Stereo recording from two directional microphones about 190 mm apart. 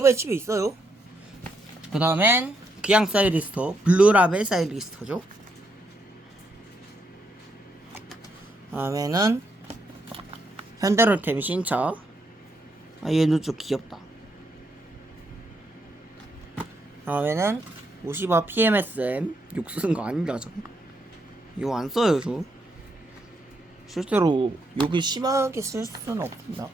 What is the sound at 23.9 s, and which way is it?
Speech, 5° right (ahead or behind).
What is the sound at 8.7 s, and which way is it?
Speech, 15° right (ahead or behind).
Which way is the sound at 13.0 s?
Centre (ahead or behind).